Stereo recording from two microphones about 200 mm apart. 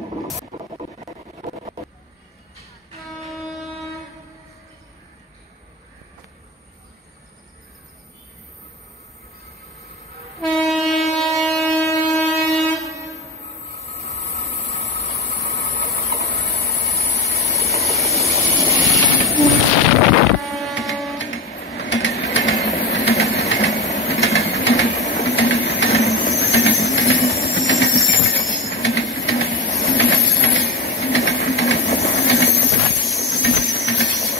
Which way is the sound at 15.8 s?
55° right (ahead or behind).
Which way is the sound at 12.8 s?
15° right (ahead or behind).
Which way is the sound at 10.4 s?
Centre (ahead or behind).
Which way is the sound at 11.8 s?
15° left (ahead or behind).